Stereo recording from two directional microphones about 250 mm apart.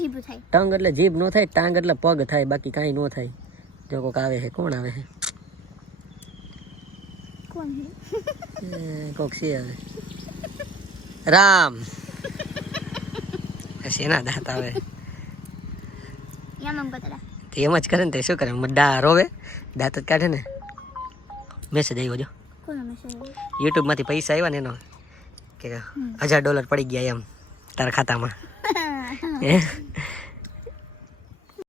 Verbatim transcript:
જીભ થાય. ટંગ એટલે જીભ નો થાય, ટાંગ એટલે પગ થાય, બાકી કાઈ નો થાય. જો કોક આવે છે, કોણ આવે છે? કોણ છે? કોક છે આવે. રામ. શેના દાંત આવે? યામ એમ કરતા. તે એમ જ કરે ને, તે શું કરે? મડા રોવે, દાંત જ કાઢે ને. મેસેજ આવ્યો જો. કોનો મેસેજ? યુટ્યુબ માંથી પૈસા આવ્યા ને એનો, કે હજાર ડોલર પડી ગયા એમ તારા ખાતામાં.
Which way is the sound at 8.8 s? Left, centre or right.
Right.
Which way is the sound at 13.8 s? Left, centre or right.
Centre.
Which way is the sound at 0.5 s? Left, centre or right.
Centre.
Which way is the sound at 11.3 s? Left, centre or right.
Centre.